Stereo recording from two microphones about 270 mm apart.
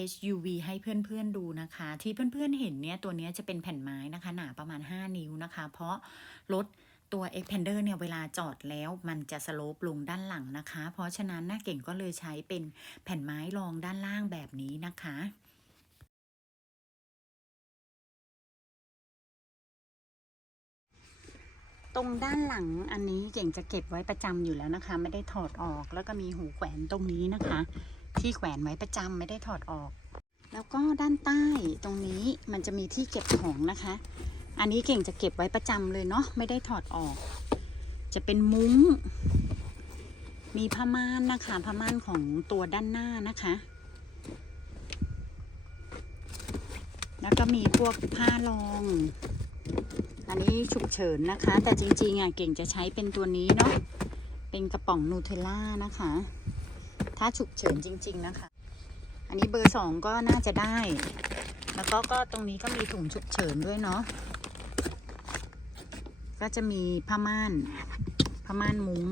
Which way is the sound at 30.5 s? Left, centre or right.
Centre.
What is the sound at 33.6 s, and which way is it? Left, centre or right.
A woman's voice, centre.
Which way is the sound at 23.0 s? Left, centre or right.
Centre.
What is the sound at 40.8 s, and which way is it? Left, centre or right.
Speech, centre.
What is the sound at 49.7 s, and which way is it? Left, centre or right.
Speech, centre.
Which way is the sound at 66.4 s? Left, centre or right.
Centre.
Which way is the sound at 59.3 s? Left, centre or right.
Centre.